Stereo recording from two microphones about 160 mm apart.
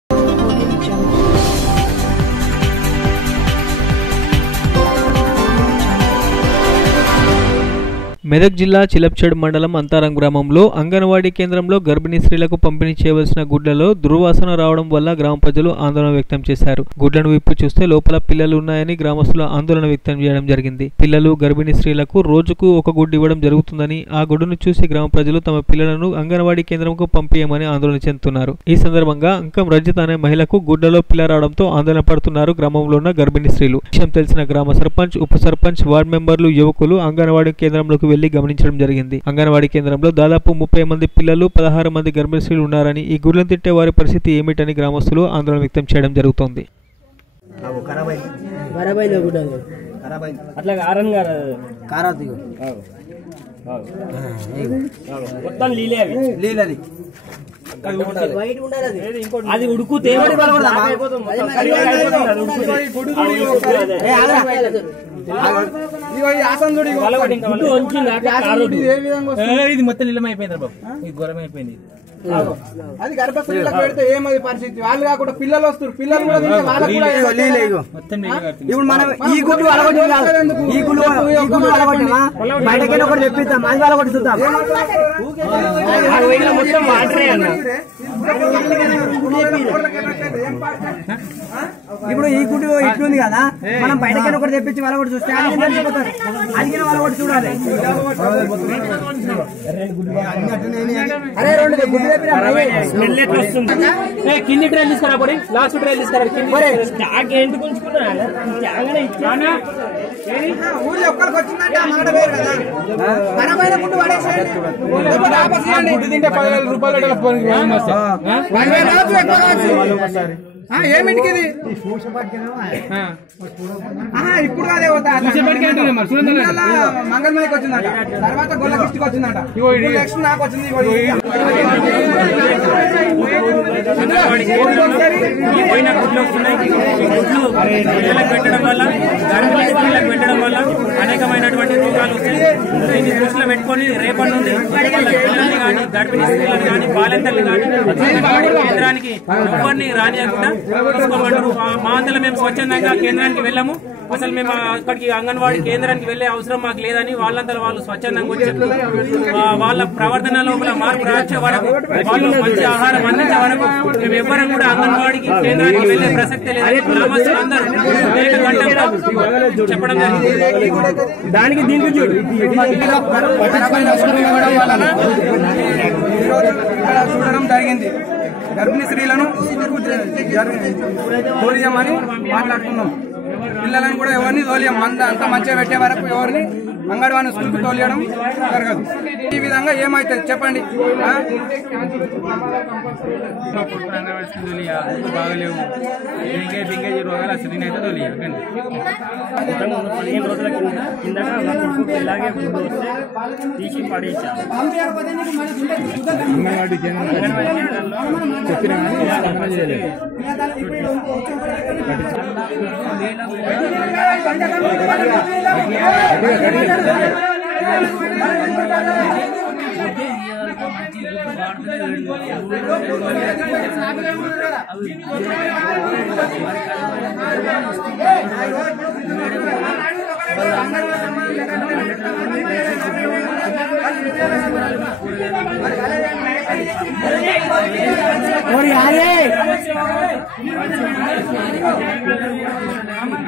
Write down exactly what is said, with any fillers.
మెదక్ జిల్లా చిలప్చెడ్ మండలం అంతారం గ్రామంలో అంగన్వాడీ కేంద్రంలో గర్భిణీ స్త్రీలకు పంపిణీ చేయవలసిన గుడ్లలో దుర్వాసన రావడం వల్ల గ్రామ ప్రజలు ఆందోళన వ్యక్తం చేశారు. గుడ్లను విప్పి చూస్తే లోపల పిల్లలు ఉన్నాయని గ్రామస్తులు ఆందోళన వ్యక్తం చేయడం జరిగింది. పిల్లలు గర్భిణీ స్త్రీలకు రోజుకు ఒక గుడ్డు ఇవ్వడం జరుగుతుందని, ఆ గుడ్డును చూసి గ్రామ ప్రజలు తమ పిల్లలను అంగన్వాడీ కేంద్రంకు పంపించమని ఆందోళన చెందుతున్నారు. ఈ సందర్భంగా అంకం రజిత అనే మహిళకు గుడ్లలో పిల్ల రావడంతో ఆందోళన పడుతున్నారు గ్రామంలో ఉన్న గర్భిణీ స్త్రీలు. విషయం తెలిసిన గ్రామ సర్పంచ్, ఉప సర్పంచ్, వార్డు మెంబర్లు, యువకులు అంగన్వాడీ కేంద్రంలోకి వెళ్లి గమనించడం జరిగింది. అంగన్వాడీ కేంద్రంలో దాదాపు ముప్పై మంది పిల్లలు, పదహారు మంది గర్భిణీ స్త్రీలు ఉన్నారని, ఈ గుడ్లను తిట్టే వారి పరిస్థితి ఏమిటని గ్రామస్తులు ఆందోళన వ్యక్తం చేయడం జరుగుతోంది. అది ఉడుకుతే ఇది మొత్తం నిలమైపోయింది బాబు, ఇది ఘోరమైపోయింది. అది గర్భస్త్రీలకు పెడితే ఏమది పరిస్థితి? వాళ్ళు కాకుండా పిల్లలు వస్తారు, పిల్లలు కూడా ఇప్పుడు మనం ఈ గుడ్డు ఈ గుడ్డు ఈ గుడ్డు అలగొట్టినా బయటకైనా ఒకటి తెప్పిస్తాం, అది వాళ్ళ ఒకటి చూద్దాం. మొత్తం వాటరే అన్న. ఇప్పుడు ఈ గుడ్డు ఇట్లుంది కదా, మనం బయటకైనా ఒకటి తెప్పించి వాళ్ళ ఒకటి చూస్తే అది వాళ్ళ ఒకటి చూడాలి. అరే రెండు గుడ్డు కింది ట్రైల్ తీసుకురా, పడి లాస్ట్ ట్రైల్ తీసుకురా. స్టాక్ ఏంటి గుంచుకున్నా ఊళ్ళో ఒక్కరికి వచ్చిందంటే మాట వేరు కదా. మనమైన గుడ్డు పడేసేయండి, తింటే పదివేల రూపాయలు ఏమిటికి ఇది ఇప్పుడు కాదే మంగళమయ్యకి వచ్చిందట, తర్వాత గొల్లకిష్టికి వచ్చిందట, నెక్స్ట్ నాకు వచ్చింది. పెట్టడం వల్ల గర్భిణీ స్త్రీలకు పెట్టడం వల్ల అనేకమైనటువంటి రోగాలు వస్తాయి. దీన్ని దృష్టిలో పెట్టుకొని రేపటి నుండి పిల్లల్ని కానీ గర్భిణీ స్త్రీలను కానీ బాలింతల్ని కానీ కేంద్రానికి ఎవరిని రానియకుండా చూసుకోమంటారు. మా అంతలో మేము స్వచ్ఛందంగా కేంద్రానికి వెళ్ళాము. అసలు మేము అక్కడికి అంగన్వాడీ కేంద్రానికి వెళ్లే అవసరం మాకు లేదని వాళ్ళంతా వాళ్ళు స్వచ్ఛందంగా వచ్చారు. వాళ్ళ ప్రవర్తన లోపల మార్పు రాచే వరకు, వాళ్ళు మంచి ఆహారం అందించే వరకు మేము ఎవ్వరం కూడా అంగన్వాడీ కేంద్రానికి వెళ్లే ప్రసక్తే లేదు. గ్రామస్తులు అందరూ చెప్పడం జరిగింది. దానికి దీనికి చూడు చూడడం జరిగింది. గర్భిణీ స్త్రీలను తోలియమని మాట్లాడుతున్నాం. పిల్లలను కూడా ఎవరిని తోలియం, మంద అంతా మంచిగా పెట్టే వరకు ఎవరిని అంగన్వాడీ స్కూల్కి తోలియడం జరగదు. ఈ విధంగా ఏమైతుంది చెప్పండి? బాగలేవు రోగాలు అసలు నేనైతే తోలియా. పదిహేను రోజుల కింద కిందట నా కొడుకు ఇలాగే ఫుడ్ వస్తే తీసి పడేసాను. అంగన్వాడీ కేంద్రంలో చెప్పిన और यार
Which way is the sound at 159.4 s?
10° right (ahead or behind).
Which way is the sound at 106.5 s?
30° right (ahead or behind).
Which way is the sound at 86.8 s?
55° right (ahead or behind).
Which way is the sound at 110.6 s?
25° right (ahead or behind).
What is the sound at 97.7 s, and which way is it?
Speech, 40° left (ahead or behind).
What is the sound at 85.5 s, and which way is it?
Speech, 25° right (ahead or behind).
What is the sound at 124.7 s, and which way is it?
Speech, 60° right (ahead or behind).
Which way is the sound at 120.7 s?
75° right (ahead or behind).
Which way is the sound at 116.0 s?
20° right (ahead or behind).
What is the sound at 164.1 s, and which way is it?
Speech, 10° right (ahead or behind).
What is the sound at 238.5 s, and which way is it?
Speech, 35° left (ahead or behind).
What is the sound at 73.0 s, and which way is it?
Speech, 30° right (ahead or behind).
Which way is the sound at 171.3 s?
65° right (ahead or behind).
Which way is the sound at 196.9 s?
10° right (ahead or behind).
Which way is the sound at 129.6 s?
70° right (ahead or behind).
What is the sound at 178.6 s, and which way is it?
A man's voice, 10° right (ahead or behind).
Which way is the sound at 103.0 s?
65° right (ahead or behind).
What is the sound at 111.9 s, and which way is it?
A man's voice, 25° right (ahead or behind).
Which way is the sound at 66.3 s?
30° right (ahead or behind).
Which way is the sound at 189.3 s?
Centre (ahead or behind).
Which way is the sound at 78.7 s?
45° right (ahead or behind).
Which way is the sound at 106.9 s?
45° right (ahead or behind).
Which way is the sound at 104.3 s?
40° left (ahead or behind).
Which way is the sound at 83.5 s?
20° right (ahead or behind).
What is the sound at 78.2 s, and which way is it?
Speech, 25° right (ahead or behind).